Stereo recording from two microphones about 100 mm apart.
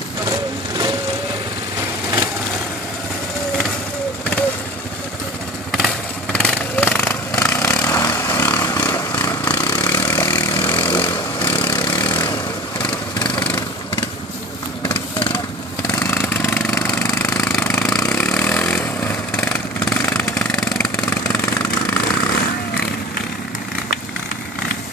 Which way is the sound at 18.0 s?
25° left (ahead or behind).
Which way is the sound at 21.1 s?
25° left (ahead or behind).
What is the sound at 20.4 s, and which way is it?
Vehicle, 10° left (ahead or behind).